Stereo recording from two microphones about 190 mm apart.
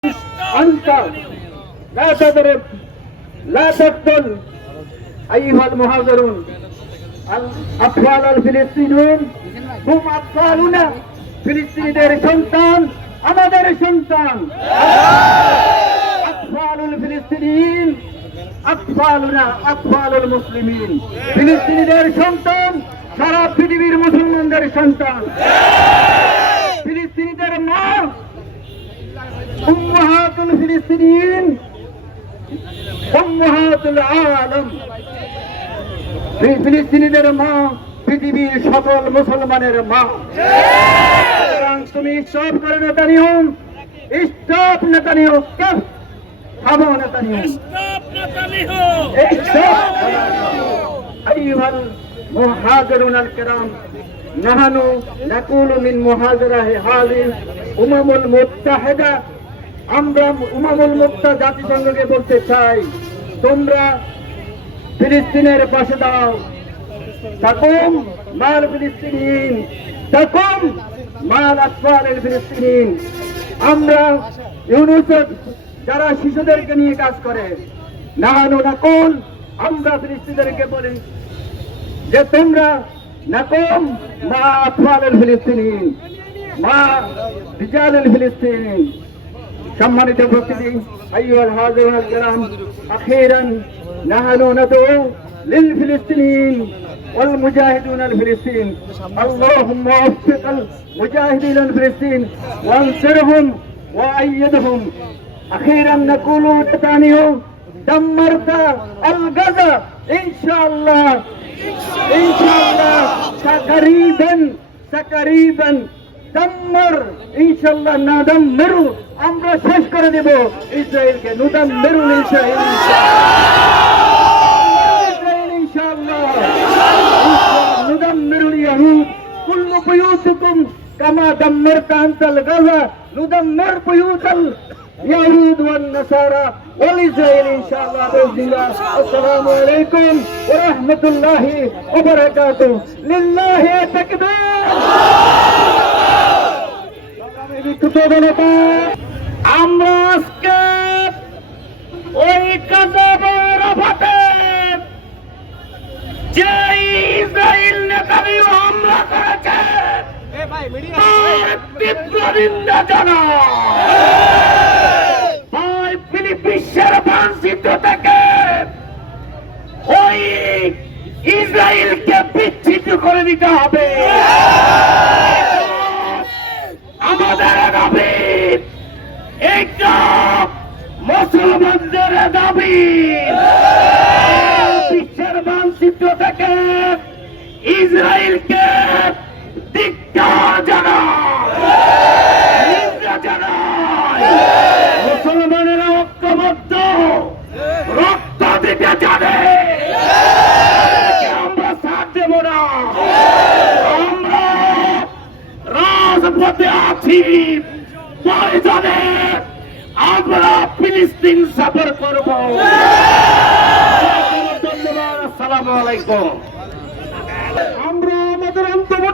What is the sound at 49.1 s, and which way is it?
A man's voice, 60° left (ahead or behind).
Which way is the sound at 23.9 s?
60° left (ahead or behind).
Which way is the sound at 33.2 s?
65° left (ahead or behind).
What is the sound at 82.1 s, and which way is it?
A man's voice, 60° left (ahead or behind).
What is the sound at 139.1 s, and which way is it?
A man's voice, 50° left (ahead or behind).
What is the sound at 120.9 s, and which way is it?
A man's voice, 45° left (ahead or behind).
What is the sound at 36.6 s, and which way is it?
A man's voice, 60° left (ahead or behind).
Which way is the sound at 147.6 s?
40° left (ahead or behind).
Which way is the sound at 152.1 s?
40° left (ahead or behind).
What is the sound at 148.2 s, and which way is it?
A man's voice, 60° left (ahead or behind).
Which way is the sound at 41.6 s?
55° left (ahead or behind).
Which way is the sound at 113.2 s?
50° left (ahead or behind).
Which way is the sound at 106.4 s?
55° left (ahead or behind).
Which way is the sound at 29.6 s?
55° left (ahead or behind).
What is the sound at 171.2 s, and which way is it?
Music, 45° left (ahead or behind).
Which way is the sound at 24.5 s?
65° left (ahead or behind).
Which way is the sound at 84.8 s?
55° left (ahead or behind).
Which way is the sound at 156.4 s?
40° left (ahead or behind).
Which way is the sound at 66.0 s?
65° left (ahead or behind).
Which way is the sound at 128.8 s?
40° left (ahead or behind).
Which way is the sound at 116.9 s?
45° left (ahead or behind).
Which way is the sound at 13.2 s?
40° left (ahead or behind).